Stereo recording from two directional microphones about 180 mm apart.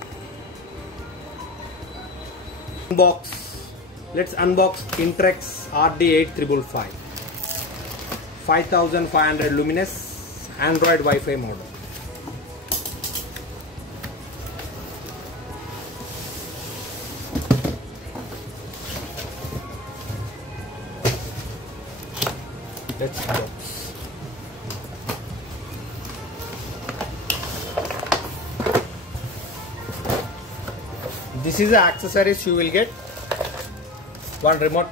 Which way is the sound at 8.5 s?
60° left (ahead or behind).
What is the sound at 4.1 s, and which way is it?
Speech, 55° left (ahead or behind).